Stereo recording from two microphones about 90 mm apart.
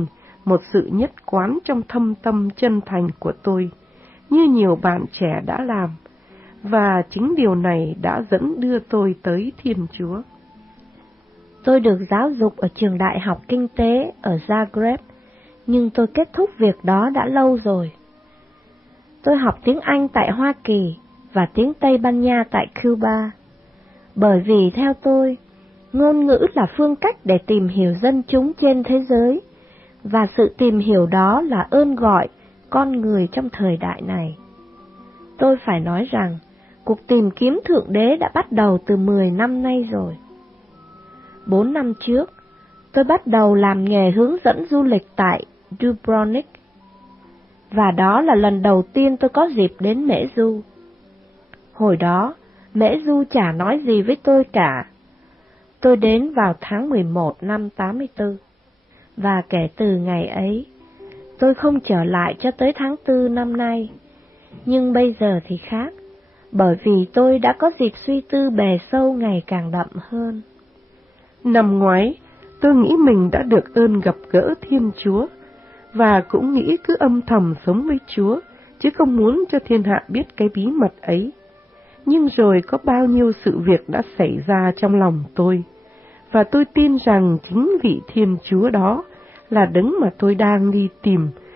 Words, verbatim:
một sự nhất quán trong thâm tâm chân thành của tôi, như nhiều bạn trẻ đã làm, và chính điều này đã dẫn đưa tôi tới Thiên Chúa. Tôi được giáo dục ở trường đại học kinh tế ở Zagreb, nhưng tôi kết thúc việc đó đã lâu rồi. Tôi học tiếng Anh tại Hoa Kỳ và tiếng Tây Ban Nha tại Cuba, bởi vì theo tôi, ngôn ngữ là phương cách để tìm hiểu dân chúng trên thế giới, và sự tìm hiểu đó là ơn gọi con người trong thời đại này. Tôi phải nói rằng, cuộc tìm kiếm Thượng Đế đã bắt đầu từ mười năm nay rồi. Bốn năm trước, tôi bắt đầu làm nghề hướng dẫn du lịch tại Dubrovnik, và đó là lần đầu tiên tôi có dịp đến Mễ Du. Hồi đó, Mễ Du chả nói gì với tôi cả. Tôi đến vào tháng mười một năm tám mươi tư, và kể từ ngày ấy, tôi không trở lại cho tới tháng tư năm nay. Nhưng bây giờ thì khác, bởi vì tôi đã có dịp suy tư bề sâu ngày càng đậm hơn. Năm ngoái, tôi nghĩ mình đã được ơn gặp gỡ Thiên Chúa, và cũng nghĩ cứ âm thầm sống với Chúa, chứ không muốn cho thiên hạ biết cái bí mật ấy. Nhưng rồi có bao nhiêu sự việc đã xảy ra trong lòng tôi, và tôi tin rằng chính vị Thiên Chúa đó là đấng mà tôi đang đi tìm,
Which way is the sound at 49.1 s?
20° right (ahead or behind).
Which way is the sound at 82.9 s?
40° right (ahead or behind).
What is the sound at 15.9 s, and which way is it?
A woman's voice, 25° right (ahead or behind).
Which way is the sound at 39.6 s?
25° right (ahead or behind).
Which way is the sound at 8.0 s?
25° right (ahead or behind).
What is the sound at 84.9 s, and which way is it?
Speech, centre (ahead or behind).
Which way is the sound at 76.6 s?
35° right (ahead or behind).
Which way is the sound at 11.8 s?
25° right (ahead or behind).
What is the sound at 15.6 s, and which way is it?
A woman's voice, centre (ahead or behind).